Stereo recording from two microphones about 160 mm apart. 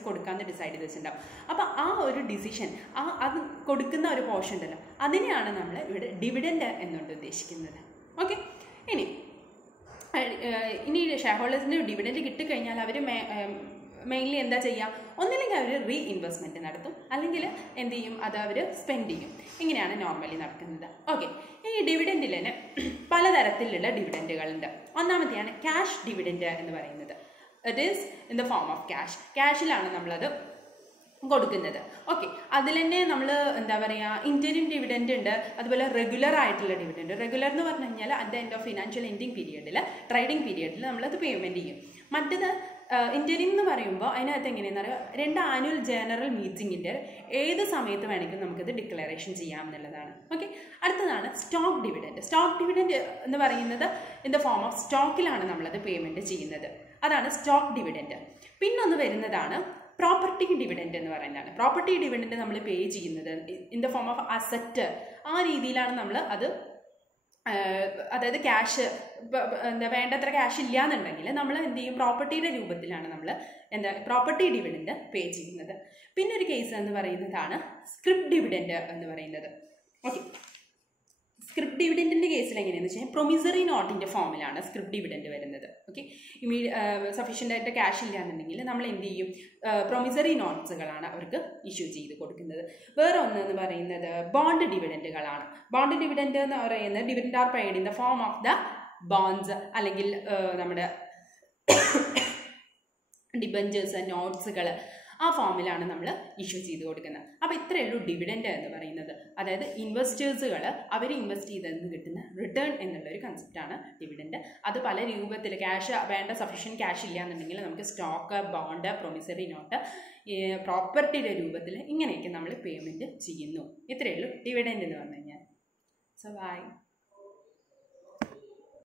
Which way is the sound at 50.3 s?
5° left (ahead or behind).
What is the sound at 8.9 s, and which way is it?
Speech, 5° left (ahead or behind).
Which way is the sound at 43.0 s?
5° left (ahead or behind).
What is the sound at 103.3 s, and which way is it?
A woman's voice, centre (ahead or behind).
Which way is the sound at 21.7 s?
5° left (ahead or behind).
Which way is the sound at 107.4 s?
5° left (ahead or behind).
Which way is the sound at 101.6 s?
5° right (ahead or behind).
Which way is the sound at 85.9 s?
5° left (ahead or behind).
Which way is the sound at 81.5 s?
Centre (ahead or behind).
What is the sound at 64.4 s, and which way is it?
A woman's voice, 5° left (ahead or behind).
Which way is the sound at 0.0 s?
5° left (ahead or behind).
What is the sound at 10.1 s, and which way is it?
A woman's voice, 5° left (ahead or behind).